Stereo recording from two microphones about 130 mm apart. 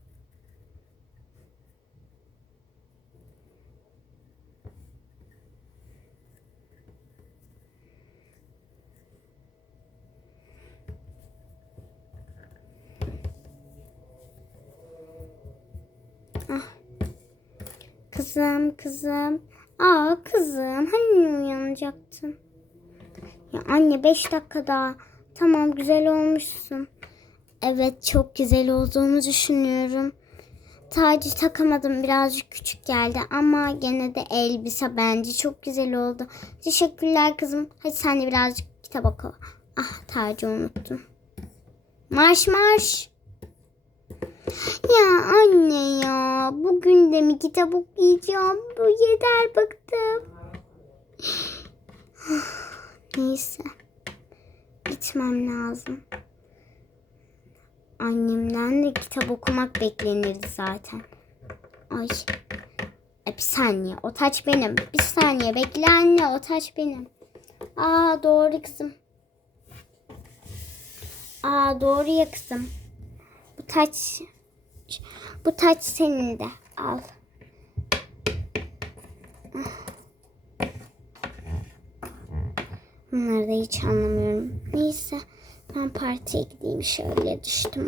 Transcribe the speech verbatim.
Kızım, kızım. Aa kızım, hani uyanacaktın? Ya anne, beş dakika daha. Tamam, güzel olmuşsun. Evet, çok güzel olduğumu düşünüyorum. Tacı takamadım, birazcık küçük geldi ama gene de elbise bence çok güzel oldu. Teşekkürler kızım. Hadi sen de birazcık kitap oku. Ah, tacı unuttum. Marş marş. Ya anne ya, bugün de mi kitap okuyacağım? Bu yeter, bıktım. Neyse, gitmem lazım. Annemden de kitap okumak beklenirdi zaten. Ay, e, bir saniye, o taç benim. Bir saniye bekle anne, o taç benim. Aa doğru kızım. Aa doğru ya kızım. Bu taç, bu taç senin de, al. Bunları da hiç anlamıyorum. Neyse, ben partiye gideyim, şöyle düştüm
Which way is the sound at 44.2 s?
25° left (ahead or behind).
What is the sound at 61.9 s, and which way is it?
Speech, 30° left (ahead or behind).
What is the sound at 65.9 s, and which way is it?
Child singing, 25° left (ahead or behind).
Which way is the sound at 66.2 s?
30° left (ahead or behind).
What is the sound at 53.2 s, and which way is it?
Speech, 25° left (ahead or behind).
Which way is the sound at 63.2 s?
25° left (ahead or behind).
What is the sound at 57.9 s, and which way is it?
Speech, 20° left (ahead or behind).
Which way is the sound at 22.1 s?
15° left (ahead or behind).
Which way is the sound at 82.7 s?
25° right (ahead or behind).